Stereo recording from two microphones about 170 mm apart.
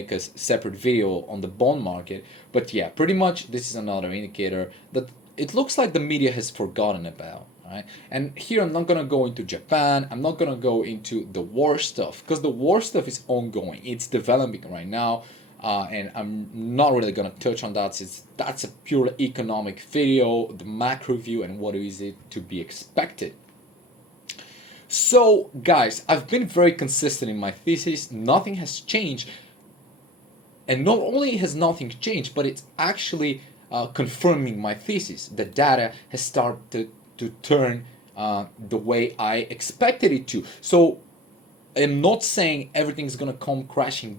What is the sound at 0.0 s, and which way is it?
Speech, 35° left (ahead or behind).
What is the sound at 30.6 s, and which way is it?
Speech, 30° left (ahead or behind).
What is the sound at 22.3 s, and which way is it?
Speech, 35° left (ahead or behind).